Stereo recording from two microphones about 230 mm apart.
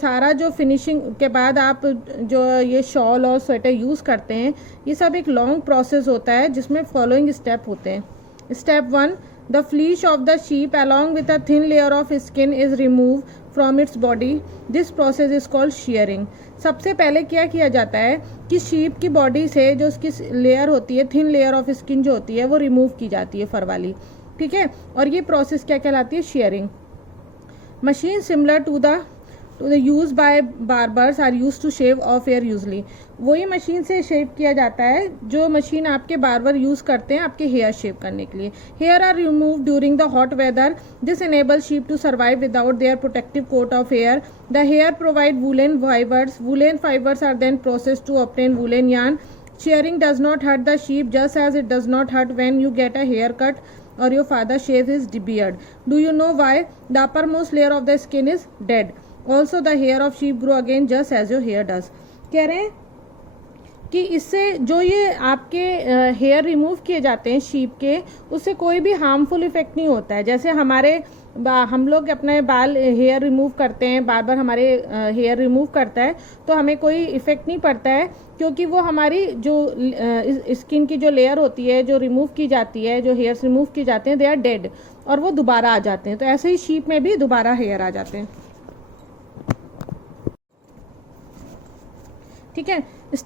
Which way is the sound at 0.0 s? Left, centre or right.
Right.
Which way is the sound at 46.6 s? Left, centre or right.
Right.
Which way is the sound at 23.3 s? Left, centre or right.
Right.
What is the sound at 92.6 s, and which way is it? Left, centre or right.
A woman's voice, right.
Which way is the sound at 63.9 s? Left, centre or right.
Right.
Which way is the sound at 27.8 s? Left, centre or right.
Right.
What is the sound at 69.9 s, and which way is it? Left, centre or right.
A woman's voice, right.